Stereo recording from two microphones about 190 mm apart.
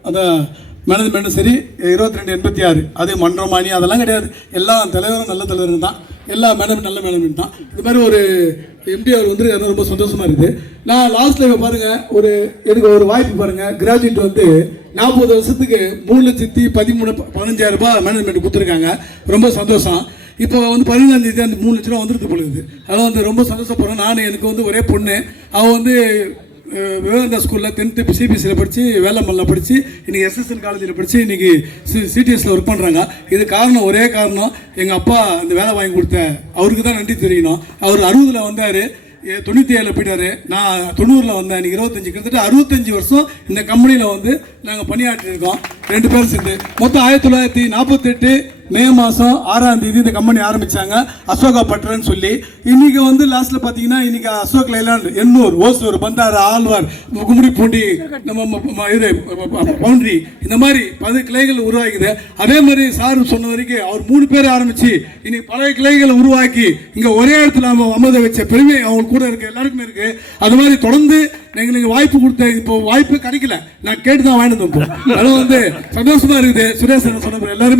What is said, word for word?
அந்த மேனேஜ்மெண்ட்டும் சரி இருபத்தி ரெண்டு எண்பத்தி ஆறு அது மன்றம் அணி அதெல்லாம் கிடையாது. எல்லா தலைவரும் நல்ல தலைவரும் தான், எல்லா மேனேஜ்மெண்ட் நல்ல மேனேஜ்மெண்ட் தான். இது மாதிரி ஒரு எம்டி அவர் வந்து எனக்கு ரொம்ப சந்தோஷமாக இருக்குது. நான் லாஸ்ட்டில் இப்போ பாருங்கள், ஒரு எனக்கு ஒரு வாய்ப்பு பாருங்கள், கிராஜுவேட் வந்து நாற்பது வருஷத்துக்கு மூணு லட்சத்தி பதிமூணு பதினஞ்சாயிரம் ரூபாய் மேனேஜ்மெண்ட் கொடுத்துருக்காங்க. ரொம்ப சந்தோஷம். இப்போ வந்து பதினஞ்சாம் தேதி அந்த மூணு லட்ச ரூபா வந்துருக்கு பொழுது, அதெல்லாம் வந்து ரொம்ப சந்தோஷப்படுறேன். நான் எனக்கு வந்து ஒரே பொண்ணு, அவள் வந்து விவேகானந்தா ஸ்கூலில் டென்த்து சிபிஎஸ்சியில் படித்து வேலம்மலில் படித்து இன்றைக்கி எஸ்எஸ்என் காலேஜில் படித்து இன்றைக்கி சி சிடிஎஸில் ஒர்க் பண்ணுறாங்க. இது காரணம் ஒரே காரணம் எங்கள் அப்பா இந்த வேலை வாங்கி கொடுத்த அவருக்கு தான் நன்றி தெரியணும். அவர் அறுபதில் வந்தார், தொண்ணூற்றி ஏழில் போயிட்டார், நான் தொண்ணூறில் வந்தேன். இன்றைக்கி இருபத்தஞ்சி கிட்டத்தட்ட அறுபத்தஞ்சி வருஷம் இந்த கம்பெனியில் வந்து நாங்கள் பணியாற்றிருக்கோம் ரெண்டு பேரும் சேர்ந்து. மொத்தம் ஆயிரத்தி தொள்ளாயிரத்தி நாற்பத்தெட்டு மே மாதம் ஆறாம் தேதி இந்த கம்பெனி ஆரம்பித்தாங்க, அசோகா பட்டர்ன்னு சொல்லி. இன்றைக்கி வந்து லாஸ்ட்டில் பார்த்தீங்கன்னா இன்றைக்கி அசோக் லைலாண்ட், எண்ணூர், ஓசூர், பந்தார், ஆழ்வார், கும்மிடிப்பூண்டி, நம்ம இது பவுண்ட்ரி, இந்த மாதிரி பல கிளைகள் உருவாக்குது. அதே மாதிரி சார் சொன்ன வரைக்கும் அவர் மூணு பேர் ஆரம்பித்து இன்னைக்கு பல கிளைகளை உருவாக்கி இங்கே ஒரே இடத்துல நம்ம அமர்த வச்ச பெருமை அவங்க கூட இருக்குது, எல்லாருக்குமே இருக்குது. அது மாதிரி தொடர்ந்து நீங்கள் நீங்கள் வாய்ப்பு கொடுத்த இப்போ வாய்ப்பு கிடைக்கல, நான் கேட்டு தான் வாங்கிட்டு வந்தோம். அதெல்லாம் வந்து சந்தோஷமாக இருக்குது. சுரேஷ் சொன்ன எல்லாருமே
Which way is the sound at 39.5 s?
55° right (ahead or behind).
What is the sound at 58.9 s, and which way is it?
A man's voice, 50° right (ahead or behind).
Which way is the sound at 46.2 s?
35° right (ahead or behind).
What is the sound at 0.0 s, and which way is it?
A man's voice, 35° right (ahead or behind).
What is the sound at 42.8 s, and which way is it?
Speech, 65° right (ahead or behind).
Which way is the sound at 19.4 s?
55° right (ahead or behind).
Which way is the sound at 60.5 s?
55° right (ahead or behind).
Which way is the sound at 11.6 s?
35° left (ahead or behind).